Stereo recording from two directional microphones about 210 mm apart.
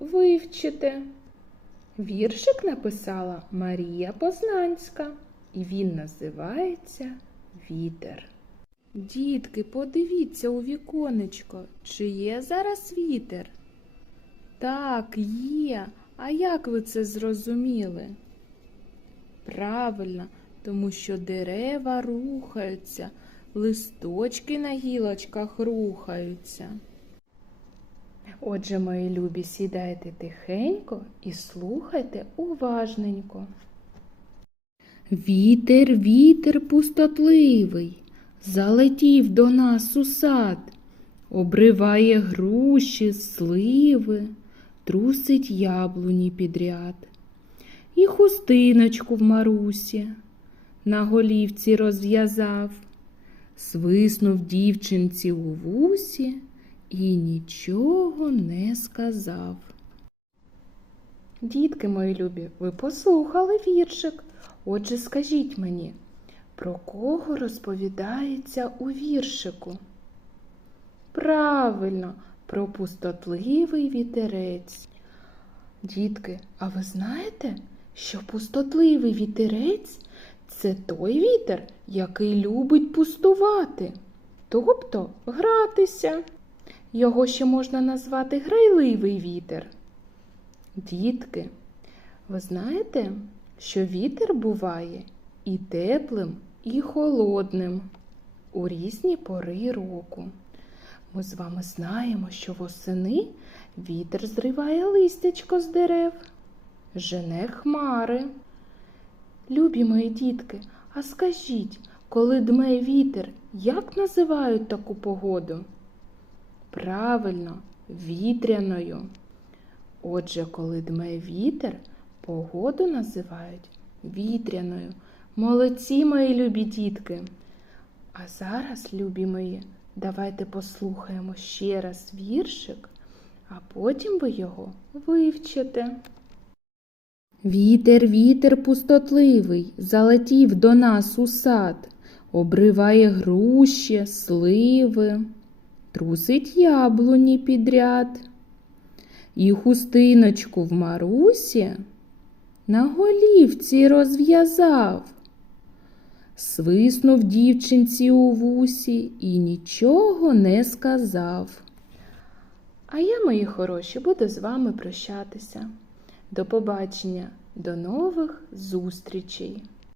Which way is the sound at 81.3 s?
Centre (ahead or behind).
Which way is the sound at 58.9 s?
15° left (ahead or behind).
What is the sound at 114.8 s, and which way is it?
Speech, 10° left (ahead or behind).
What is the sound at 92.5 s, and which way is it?
A woman's voice, 10° right (ahead or behind).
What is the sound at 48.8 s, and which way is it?
Speech, 5° left (ahead or behind).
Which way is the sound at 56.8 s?
10° left (ahead or behind).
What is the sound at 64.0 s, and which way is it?
A woman's voice, 5° right (ahead or behind).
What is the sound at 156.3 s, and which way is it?
Speech, 10° left (ahead or behind).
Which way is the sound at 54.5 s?
35° left (ahead or behind).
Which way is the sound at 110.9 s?
10° right (ahead or behind).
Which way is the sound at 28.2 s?
10° right (ahead or behind).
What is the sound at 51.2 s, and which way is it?
Speech, 5° left (ahead or behind).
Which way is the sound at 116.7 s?
10° right (ahead or behind).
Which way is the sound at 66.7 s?
10° left (ahead or behind).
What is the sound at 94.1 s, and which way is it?
A woman's voice, 5° right (ahead or behind).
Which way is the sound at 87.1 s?
10° left (ahead or behind).